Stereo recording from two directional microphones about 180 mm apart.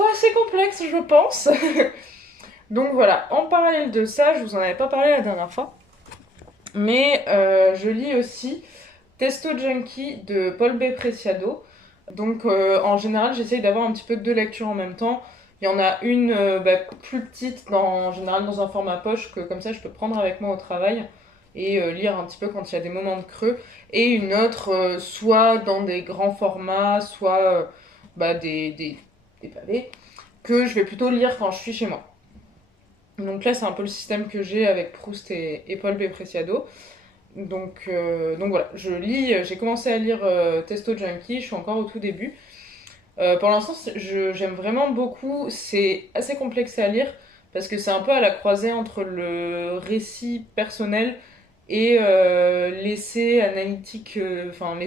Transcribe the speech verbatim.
assez complexe, je pense. Donc voilà, en parallèle de ça, je vous en avais pas parlé la dernière fois, mais euh, je lis aussi Testo Junkie de Paul B. Preciado. Donc euh, en général, j'essaye d'avoir un petit peu de deux lectures en même temps. Il y en a une euh, bah, plus petite, dans, en général dans un format poche, que comme ça je peux prendre avec moi au travail et euh, lire un petit peu quand il y a des moments de creux. Et une autre, euh, soit dans des grands formats, soit euh, bah, des, des, des pavés, que je vais plutôt lire quand je suis chez moi. Donc là, c'est un peu le système que j'ai avec Proust et, et Paul B. Preciado. Donc, euh, donc voilà, je lis, j'ai commencé à lire euh, Testo Junkie, je suis encore au tout début. Euh, pour l'instant, j'aime vraiment beaucoup, c'est assez complexe à lire parce que c'est un peu à la croisée entre le récit personnel et euh, l'essai analytique, enfin euh,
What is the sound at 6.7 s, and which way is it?
Speech, 30° right (ahead or behind).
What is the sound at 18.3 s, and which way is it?
Speech, 50° right (ahead or behind).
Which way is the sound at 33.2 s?
50° right (ahead or behind).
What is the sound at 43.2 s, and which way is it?
Speech, 55° right (ahead or behind).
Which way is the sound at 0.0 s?
55° right (ahead or behind).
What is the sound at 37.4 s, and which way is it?
Speech, 50° right (ahead or behind).